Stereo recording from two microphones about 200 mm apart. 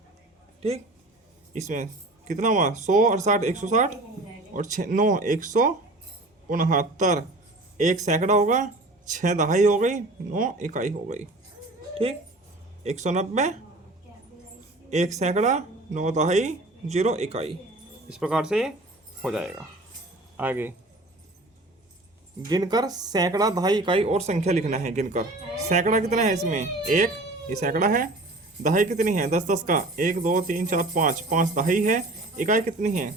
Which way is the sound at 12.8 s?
35° right (ahead or behind).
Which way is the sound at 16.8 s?
35° right (ahead or behind).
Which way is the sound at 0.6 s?
30° right (ahead or behind).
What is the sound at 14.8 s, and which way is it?
Speech, 35° right (ahead or behind).